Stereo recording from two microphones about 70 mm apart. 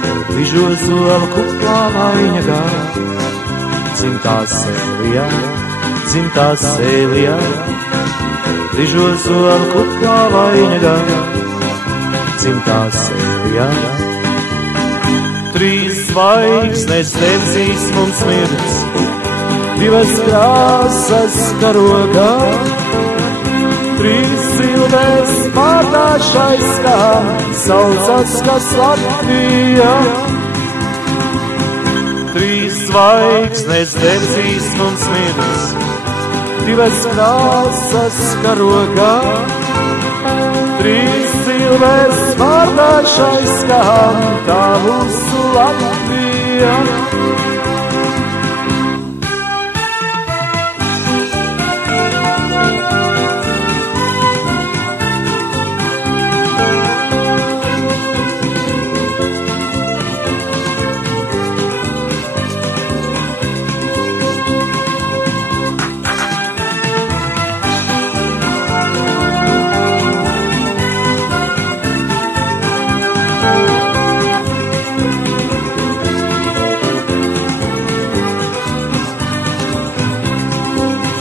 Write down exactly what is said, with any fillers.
Vyžos olu kuplā maiņa gā, dzimtā sēlijā, dzimtā sēlijā. Vyžos olu kuplā maiņa gā, dzimtā sēlijā. Trīs zvaigznes debesīs mums mirdz, divas krāsas karogā. Trīs silvēs pārtāšais kā saucas, kas Latvija. Trīs zvaigznes debesīs mums mirdz, divas krāsas karogā. Trīs silvēs pārtāšais kā tā mūsu Latvija.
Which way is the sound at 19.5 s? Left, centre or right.
Left.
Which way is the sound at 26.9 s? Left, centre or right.
Left.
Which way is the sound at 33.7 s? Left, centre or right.
Left.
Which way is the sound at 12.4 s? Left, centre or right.
Left.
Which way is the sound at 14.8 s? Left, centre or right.
Left.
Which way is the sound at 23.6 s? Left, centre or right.
Left.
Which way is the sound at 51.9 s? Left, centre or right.
Left.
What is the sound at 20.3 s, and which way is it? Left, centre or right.
Music, left.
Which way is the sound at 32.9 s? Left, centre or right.
Left.